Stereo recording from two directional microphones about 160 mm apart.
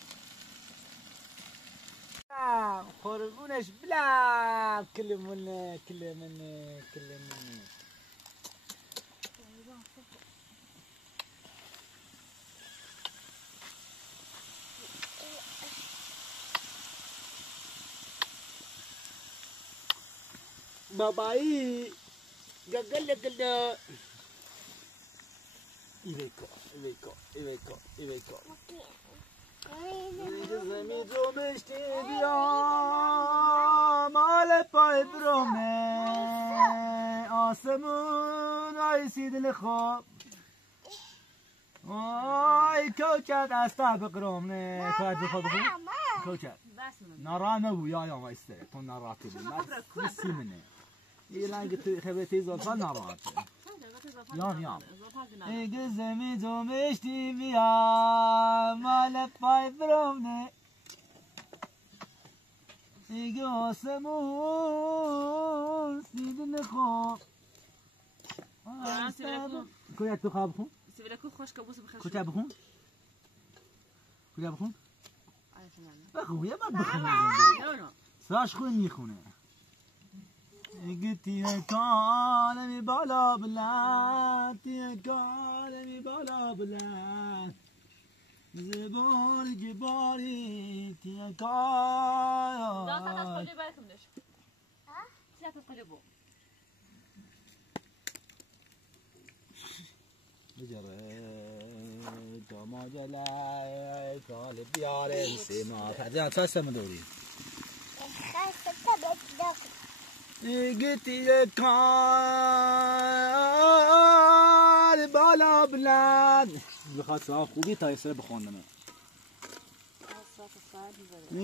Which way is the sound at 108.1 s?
50° left (ahead or behind).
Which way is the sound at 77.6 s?
30° right (ahead or behind).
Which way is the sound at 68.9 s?
40° right (ahead or behind).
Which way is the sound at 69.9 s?
5° left (ahead or behind).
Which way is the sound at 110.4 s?
85° left.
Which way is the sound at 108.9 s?
35° left (ahead or behind).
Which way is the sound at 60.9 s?
40° right (ahead or behind).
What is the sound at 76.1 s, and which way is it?
Speech, 5° right (ahead or behind).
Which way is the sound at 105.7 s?
65° left (ahead or behind).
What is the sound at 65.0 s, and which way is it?
Humming, 10° left (ahead or behind).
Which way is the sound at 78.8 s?
10° left (ahead or behind).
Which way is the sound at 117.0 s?
65° left (ahead or behind).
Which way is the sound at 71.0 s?
40° right (ahead or behind).